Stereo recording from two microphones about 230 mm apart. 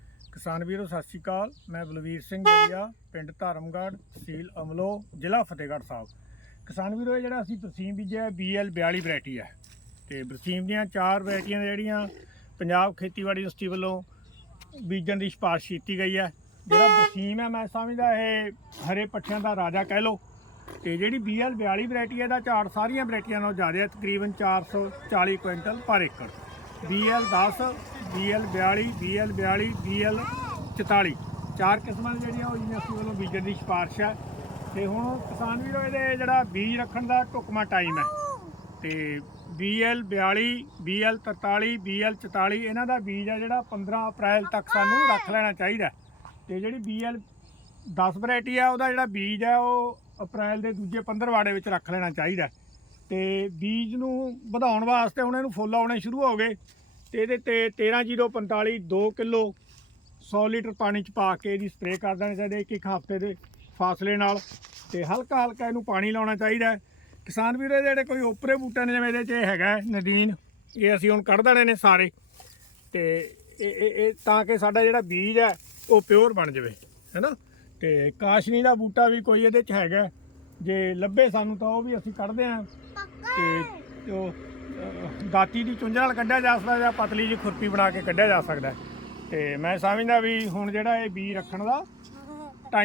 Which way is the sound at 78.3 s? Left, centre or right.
Left.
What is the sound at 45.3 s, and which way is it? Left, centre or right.
Speech, centre.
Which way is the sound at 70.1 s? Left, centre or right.
Left.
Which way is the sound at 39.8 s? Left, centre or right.
Centre.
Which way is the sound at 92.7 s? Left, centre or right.
Centre.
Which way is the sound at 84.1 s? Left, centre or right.
Centre.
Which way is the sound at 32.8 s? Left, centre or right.
Centre.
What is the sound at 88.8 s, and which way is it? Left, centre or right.
Vehicle, right.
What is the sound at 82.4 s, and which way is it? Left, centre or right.
Speech, centre.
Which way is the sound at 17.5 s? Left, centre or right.
Centre.